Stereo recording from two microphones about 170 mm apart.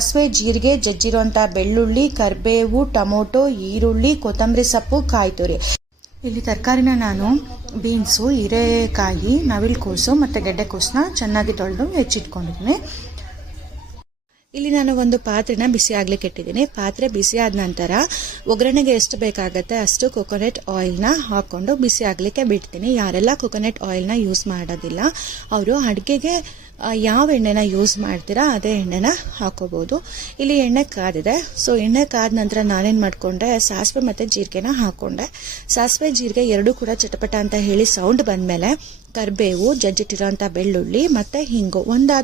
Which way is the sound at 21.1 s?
50° right (ahead or behind).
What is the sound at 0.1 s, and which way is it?
A woman's voice, 25° right (ahead or behind).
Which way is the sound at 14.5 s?
50° right (ahead or behind).